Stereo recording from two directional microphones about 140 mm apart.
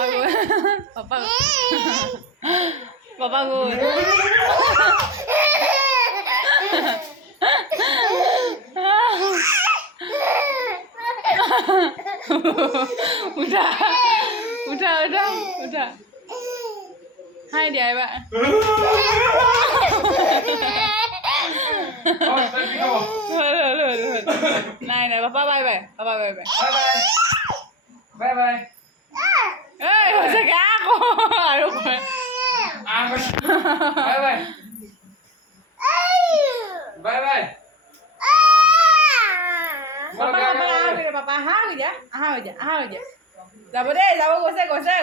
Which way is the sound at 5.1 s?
15° right (ahead or behind).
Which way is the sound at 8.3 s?
45° right (ahead or behind).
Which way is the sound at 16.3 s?
20° right (ahead or behind).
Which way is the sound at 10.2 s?
15° right (ahead or behind).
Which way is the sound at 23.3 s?
50° right (ahead or behind).